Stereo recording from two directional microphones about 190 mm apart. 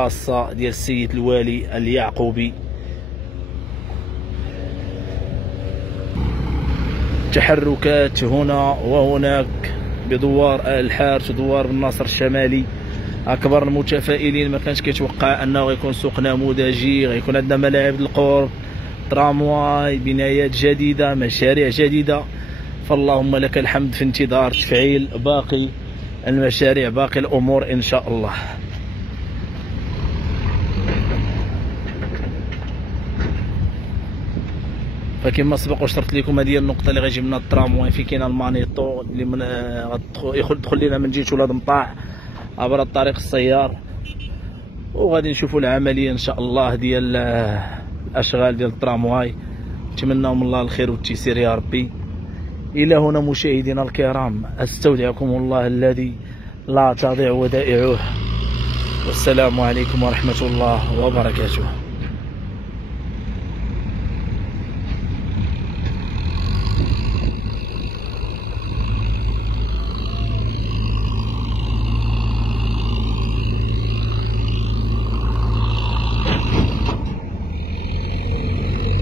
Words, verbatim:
خاصة ديال السيد الوالي اليعقوبي. تحركات هنا وهناك بدوار آل الحارث ودوار بن ناصر الشمالي. اكبر المتفائلين ما كانش كيتوقع انه غيكون سوق نموذجي، غيكون عندنا ملاعب القرب، ترامواي، بنايات جديده، مشاريع جديده. فاللهم لك الحمد في انتظار تفعيل باقي المشاريع، باقي الامور ان شاء الله. فكما سبق وشرت لكم هذه النقطه اللي غيجي منها الترامواي، في كاين المانيطو اللي من يدخل لنا من جهه ولاد مطاع عبر الطريق السيار، وغادي نشوفوا العمليه ان شاء الله ديال الاشغال ديال الترامواي. نتمناهم الله الخير والتيسير يا ربي. الى هنا مشاهدينا الكرام، استودعكم الله الذي لا تضيع ودائعه، والسلام عليكم ورحمه الله وبركاته.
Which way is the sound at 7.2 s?
5° left (ahead or behind).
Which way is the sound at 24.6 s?
15° left (ahead or behind).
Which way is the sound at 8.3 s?
Centre (ahead or behind).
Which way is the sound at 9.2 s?
Centre (ahead or behind).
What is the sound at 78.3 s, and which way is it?
Vehicle, 55° left (ahead or behind).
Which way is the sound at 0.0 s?
Centre (ahead or behind).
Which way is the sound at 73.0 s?
45° right (ahead or behind).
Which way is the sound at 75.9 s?
25° left (ahead or behind).